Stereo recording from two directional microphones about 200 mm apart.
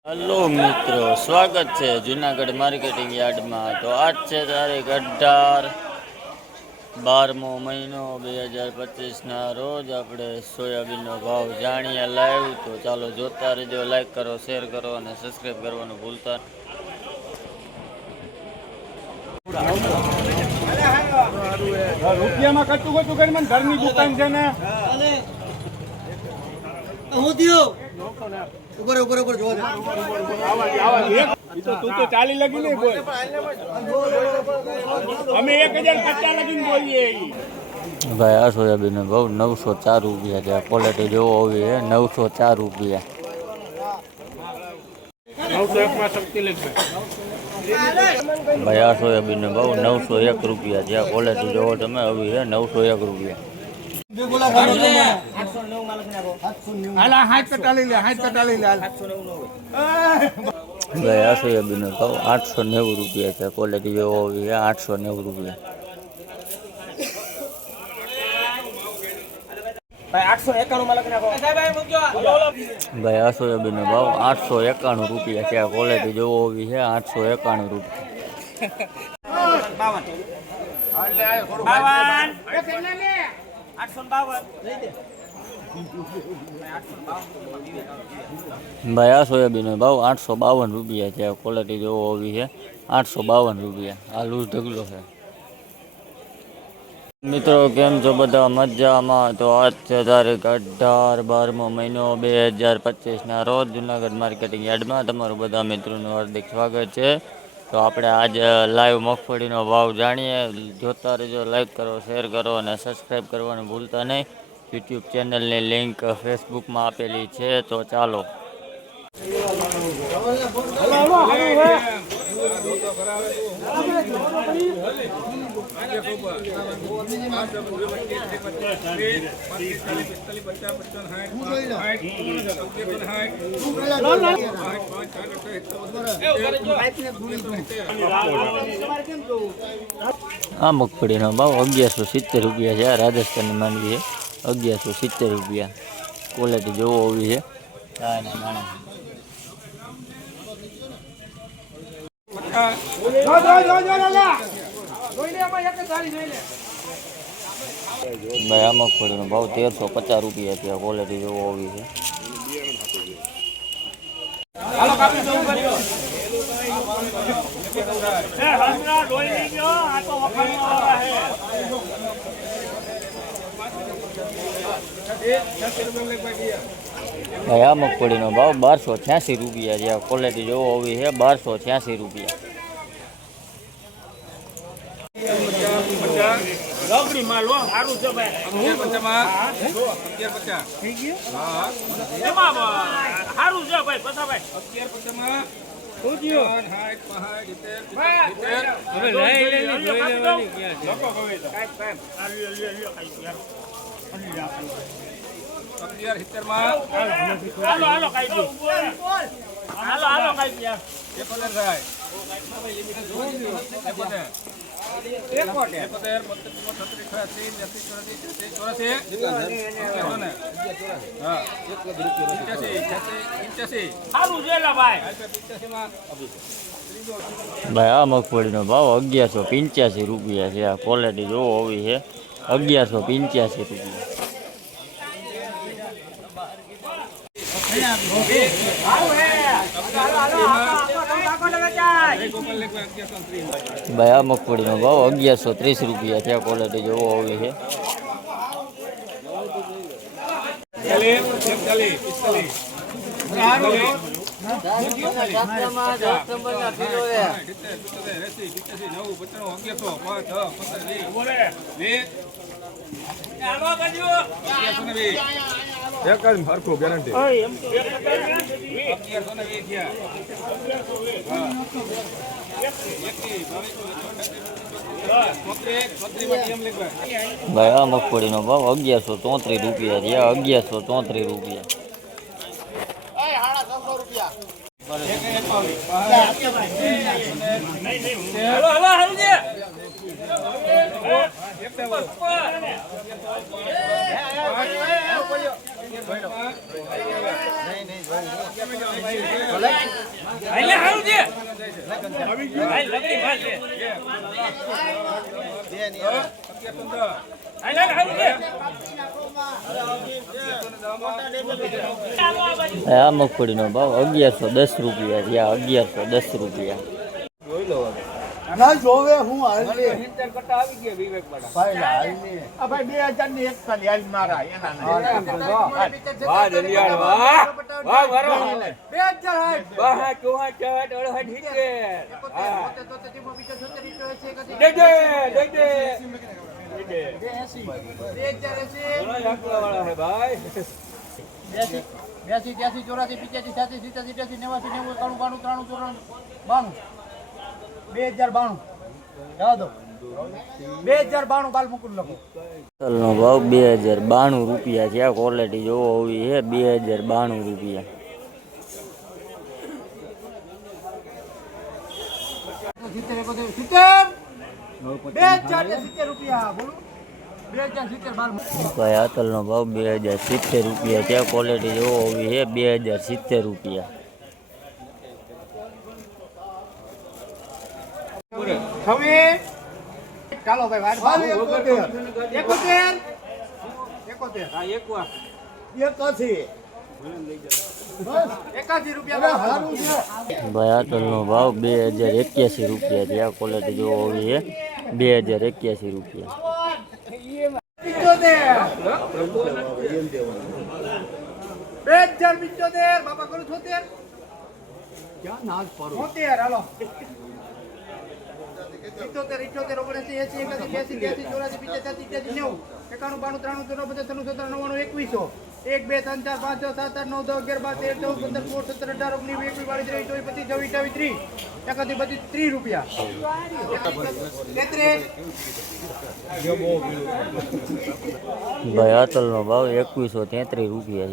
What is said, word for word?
Hello मित्रों, स्वागत है जूनागढ़ मार्केटिंग यार्ड में। तो आज से तारीख अठार बारमो महीनो बे हज़ार पच्चीस ना रोज अपने सोयाबीन भाव जाणीए लाइव। तो चलो जोता रहो, लाइक करो, शेर करो और सब्सक्राइब करवानुं भूलता। रुपया में कटू कटू कर मन घर की दुकान है ना हो दियो ऊपर ऊपर ऊपर जो तो तू तो चालीस लगी नहीं बोल, हमें एक हजार पचास लगी बोलिए भाई। आ सोयाबीन ने भाव नौ सौ चार रुपया है। क्वालिटी जो होगी है नौ सौ चार रुपया। भाई आ सोयाबीन ने भाव नौ सौ एक रुपया है। क्वालिटी जो तमे अभी है नौ सौ एक रुपया। सोयाबीन भाव आठ सौ नेव रुपया है। क्वालिटी जो होगी है आठ सौ नेव रुपया। भाई आ सोयाबीन भाव आठ सौ एकाणु रुपया है। क्वालिटी जो होगी है आठ सौ एकाणु रुपया। भाई आ सोयाबीन भाव आठ सौ बावन रुपया है। क्वालिटी जो होगी है आठ सौ बावन रुपया। आ लूज ढगलो है। मित्रों केम छो बधा मजामां। तो आज है तारीख अठार बारमो महीनो बे हज़ार पच्चीस ना रोज जूनागढ़ मार्केटिंग यार्ड में तमारुं बधा मित्रों हार्दिक स्वागत है। तो આપણે આજ લાઈવ મગફળીનો ભાવ જાણીએ। જોતા રહેજો, લાઈક કરો, શેર કરો અને સબસ્ક્રાઈબ કરવાનું ભૂલતા નહીં। યુટ્યુબ ચેનલની લિંક ફેસબુકમાં આપેલી છે। તો ચાલો आ मगफळीनो भाव अगियार सौ सित्तेर रुपया है। राजस्थान मांडवी है अगियार सौ सित्तेर रुपया। क्वालिटी जो होगी है भाई आ मगफળી નો ભાવ तेर सौ पचास रुपया है। क्वालिटी जो होगी है भाई आ मगफળી નો ભાવ बार सौ छियासी रुपया है। क्वालिटी जो होगी है बार सौ छियासी रुपया। भाई आ मगफળી નો ભાવ अगियार सौ पिंचासी रुपया है। क्वालिटी जो होगी है अगियार सौ पिंचासी रुपया। ભાઈ આ મગફળીનો ભાવ અગિયારસો ત્રીસ રૂપિયા છે. ક્વોલિટી જોવો આવી છે. હરખું ગેરંટી ભાઈ આ મગફળીનો ભાવ અગિયારસો ચોત્રીસ રૂપિયા છે. અગિયારસો ચોત્રીસ રૂપિયા. આ મગફળીનો ભાવ અગિયારસો દસ રૂપિયા છે. અગિયારસો દસ રૂપિયા. જોવે હું આવી ગયા ભાઈ બે હજાર ની એકતાલીસ હાલ મારા એના બ્યાસી ત્યાસી ચોરાસી પિચ્યાસી છ્યાસી સિત્યાસી અઠ્યાસી નેવાસી નેવું એકાણું બાણું ત્રાણું ચોરાણું બાણું બે હજાર બાણું જવા દો. બે હજાર બાણું બાલ મુકુલ લખો. નો ભાવ બે હજાર બાણું રૂપિયા છે. આ ક્વોલિટી જોવો હોવી છે. બે હજાર બાણું રૂપિયા. ભાઈ આતલ નો ભાવ બે હજાર સિત્તેર રૂપિયા છે. ક્વોલિટી જોવો હોવી છે. બે હજાર સિત્તેર રૂપિયા. ચાલો ભાઈ એકોતેર એકોતેર હા એકવા એકાસી એકાસી રૂપિયા ભાઈ આતલનો ભાવ બે હજાર એક્યાસી રૂપિયા છે. આ ક્વોલિટી જોવો હોવી છે. બે હજાર એક્યાસી રૂપિયા. બે હજાર પિંચોતેર બાપા કરું છોતેર ક્યાં નાચ પડો છોતેર હાલો ઇઠ્યોતેર ઇઠ્યોતેર ઓગણસી એસી એકાસી બ્યાસી ત્યાસી ચોરાસી પિચ્યાસી ત્યાસી નેવું એકાણું બાણું ત્રાણું ચોરાણું પચાસ ત્રણું સત્તર નવ્વાણું એકવીસો એક બે ત્રણ ચાર પાંચ છ સાત આઠ નવ દસ અગિયાર બાર તેર ચૌદ પંદર સોળ સત્તર અઢાર ઓગણીસ એકવીસ બાવીસ ત્રેવીસ ચોવીસ પચીસ છવ્વીસ અઠ્યાવીસ ત્રીસ એકાસી બત્રીસ ત્રીસ રૂપિયા. ભાઈ આતલનો ભાવ એકવીસો તેત્રીસ રૂપિયા.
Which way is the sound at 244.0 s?
20° right (ahead or behind).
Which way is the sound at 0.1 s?
Centre (ahead or behind).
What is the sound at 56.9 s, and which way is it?
A woman's voice, 55° right (ahead or behind).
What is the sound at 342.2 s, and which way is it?
A man's voice, 10° left (ahead or behind).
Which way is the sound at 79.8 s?
Centre (ahead or behind).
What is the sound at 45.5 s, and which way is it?
Speech, 10° left (ahead or behind).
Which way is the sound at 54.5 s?
25° left (ahead or behind).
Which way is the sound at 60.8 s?
15° right (ahead or behind).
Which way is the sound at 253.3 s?
10° left (ahead or behind).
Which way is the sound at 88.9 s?
15° right (ahead or behind).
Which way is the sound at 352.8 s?
15° right (ahead or behind).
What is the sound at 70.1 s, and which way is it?
A man's voice, 15° left (ahead or behind).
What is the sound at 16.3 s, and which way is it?
Speech, 5° left (ahead or behind).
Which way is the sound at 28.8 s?
55° right (ahead or behind).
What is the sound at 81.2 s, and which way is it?
Speech, 10° left (ahead or behind).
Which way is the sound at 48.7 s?
15° right (ahead or behind).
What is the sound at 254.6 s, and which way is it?
Speech, 30° right (ahead or behind).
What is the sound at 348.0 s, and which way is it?
A man's voice, 5° left (ahead or behind).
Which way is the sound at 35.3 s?
40° right (ahead or behind).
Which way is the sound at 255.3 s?
15° right (ahead or behind).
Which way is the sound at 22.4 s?
20° right (ahead or behind).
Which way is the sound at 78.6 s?
45° left (ahead or behind).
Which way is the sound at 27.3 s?
60° right (ahead or behind).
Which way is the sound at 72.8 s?
10° right (ahead or behind).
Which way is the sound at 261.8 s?
5° right (ahead or behind).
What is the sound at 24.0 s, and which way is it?
A man's voice, 10° right (ahead or behind).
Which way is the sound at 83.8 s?
Centre (ahead or behind).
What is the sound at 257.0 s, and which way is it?
Speech, 10° left (ahead or behind).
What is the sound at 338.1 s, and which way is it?
A man's voice, 10° left (ahead or behind).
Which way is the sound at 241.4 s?
10° left (ahead or behind).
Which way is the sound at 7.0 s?
5° left (ahead or behind).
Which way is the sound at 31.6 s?
30° right (ahead or behind).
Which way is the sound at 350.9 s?
10° left (ahead or behind).